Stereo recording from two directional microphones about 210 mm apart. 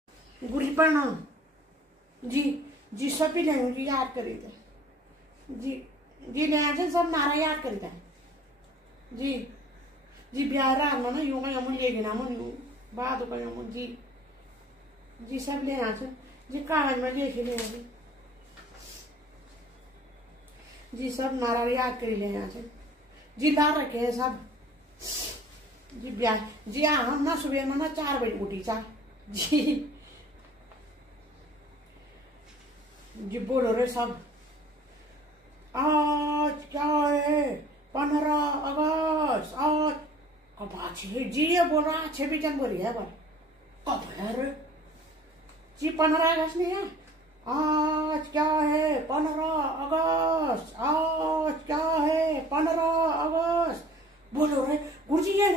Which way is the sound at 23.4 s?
15° right (ahead or behind).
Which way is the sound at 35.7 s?
15° right (ahead or behind).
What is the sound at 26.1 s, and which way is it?
A woman's voice, 15° right (ahead or behind).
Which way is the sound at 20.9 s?
15° right (ahead or behind).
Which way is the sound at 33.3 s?
15° right (ahead or behind).